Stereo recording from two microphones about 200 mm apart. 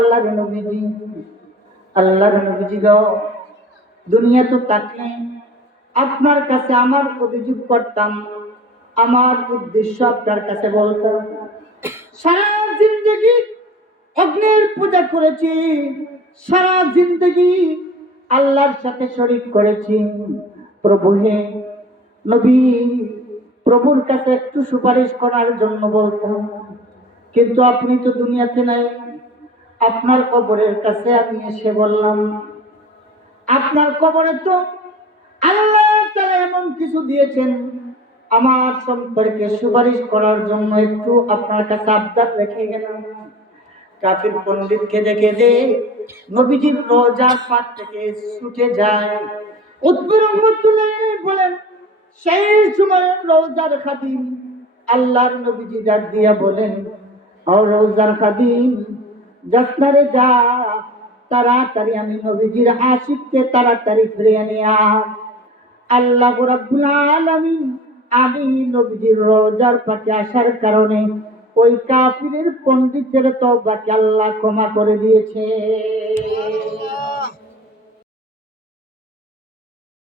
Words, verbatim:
আল্লাহর নবীজি আল্লাহর নবীজি গো দুনিয়া তো থাকলে আপনার কাছে আমার অভিযোগ করতাম, আমার উদ্দেশ্য আপনার কাছে বলতাম। সারা জিন্দগি অগ্নির পূজা করেছি, সারা জিন্দগি আল্লাহর সাথে শরীক করেছি। প্রভু হে নবী, প্রভুর কাছে একটু সুপারিশ করার জন্য বলতাম, কিন্তু আপনি তো দুনিয়াতে নাই। আপনার কবরের কাছে আমি এসে বললাম, আপনার কবরে তো আল্লাহ তাআলা এমন কিছু দিয়েছেন আমার সম্পর্কে সুপারিশ করার জন্য একটু আপনার কাছে আবদার রেখে গেলাম। কাফির পণ্ডিতকে দেখে দে নবীজির রোজার পাক থেকে ছুটে যায়। উতবা রহমাতুল্লাহ বলেন, সেই সময় রোজার খাদিম আল্লাহর নবীজি ডাক দিয়া বলেন, ও রোজার খাদিম যাত্রারে যা, তাড়াতাড়ি আমি নবীজির আশিককে তাড়াতাড়ি ফিরিয়ে নিয়ে আয়। আল্লাহ রাব্বুল আলামিন আমি নবীজির রোজার পাকে আসার কারণে ওই কাফিরের পণ্ডিতের তওবাকে আল্লাহ ক্ষমা করে দিয়েছে।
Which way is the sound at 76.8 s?
50° left (ahead or behind).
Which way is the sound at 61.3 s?
35° right (ahead or behind).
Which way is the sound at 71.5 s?
35° right (ahead or behind).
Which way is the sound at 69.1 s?
35° right (ahead or behind).